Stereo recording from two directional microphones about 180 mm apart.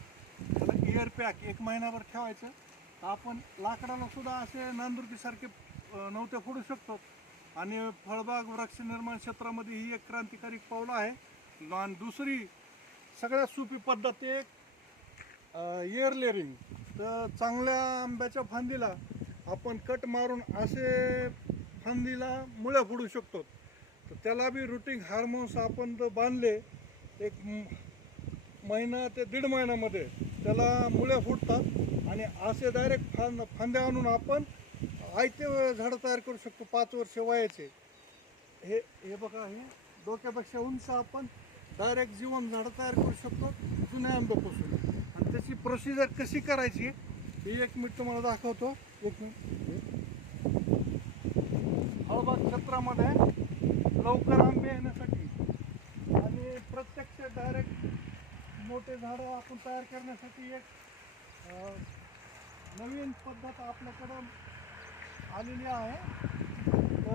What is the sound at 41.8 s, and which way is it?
Speech, 20° right (ahead or behind).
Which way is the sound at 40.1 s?
20° right (ahead or behind).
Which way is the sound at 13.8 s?
30° right (ahead or behind).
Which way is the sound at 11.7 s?
10° right (ahead or behind).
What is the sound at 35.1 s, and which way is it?
Speech, 20° right (ahead or behind).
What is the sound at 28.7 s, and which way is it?
Speech, 15° right (ahead or behind).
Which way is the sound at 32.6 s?
15° right (ahead or behind).